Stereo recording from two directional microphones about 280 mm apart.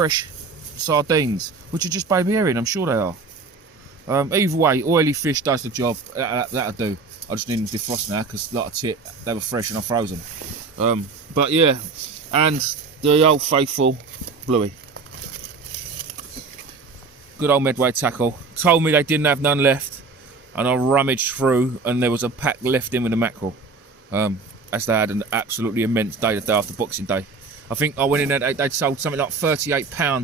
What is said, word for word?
fresh sardines, which are just baby herring, I'm sure they are. Um, either way, oily fish does the job. That, that'll do. I just need them to defrost now because, like a tip, they were fresh and I froze them. Um, but yeah, and the old faithful bluey. Good old Medway tackle. Told me they didn't have none left, and I rummaged through, and there was a pack left in with the mackerel. Um, as they had an absolutely immense day the day after Boxing Day. I think I went in there, they'd sold something like thirty-eight pounds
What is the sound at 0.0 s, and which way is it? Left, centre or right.
Speech, centre.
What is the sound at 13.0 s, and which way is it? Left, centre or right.
Speech, right.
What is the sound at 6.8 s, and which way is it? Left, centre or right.
Speech, centre.